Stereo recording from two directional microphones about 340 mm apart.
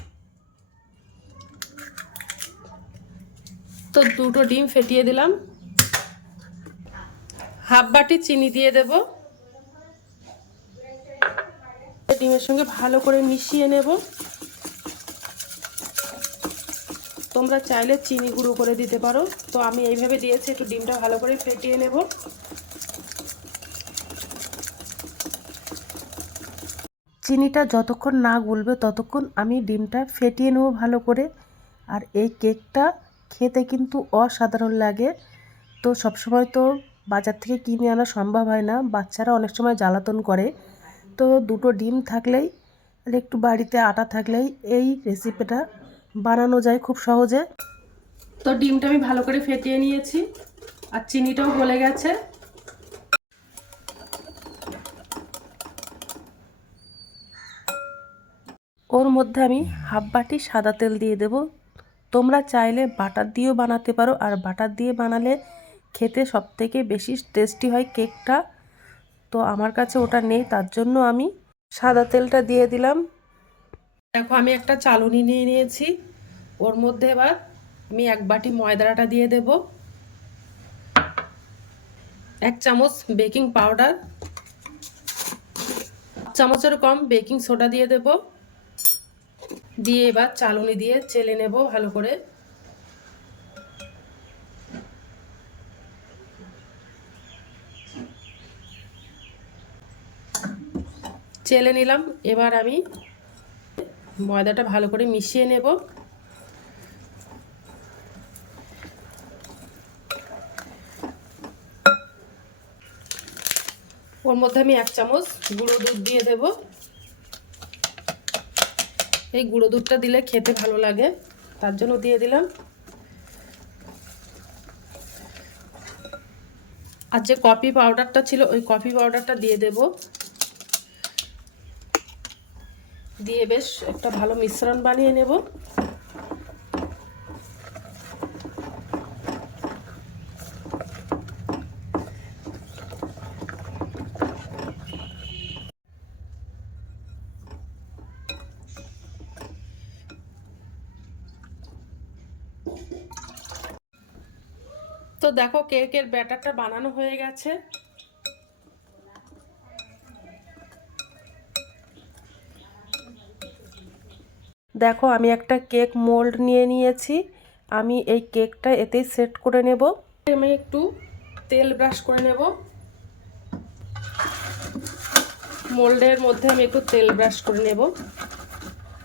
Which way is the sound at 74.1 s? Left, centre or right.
Left.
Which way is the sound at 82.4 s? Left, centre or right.
Left.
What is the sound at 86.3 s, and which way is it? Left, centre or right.
A woman's voice, left.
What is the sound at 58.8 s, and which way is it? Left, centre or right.
A woman's voice, centre.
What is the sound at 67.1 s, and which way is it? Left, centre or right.
A woman's voice, centre.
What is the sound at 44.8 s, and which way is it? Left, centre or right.
A woman's voice, centre.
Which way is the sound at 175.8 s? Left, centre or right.
Centre.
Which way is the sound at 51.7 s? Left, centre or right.
Centre.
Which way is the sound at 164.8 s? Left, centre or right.
Centre.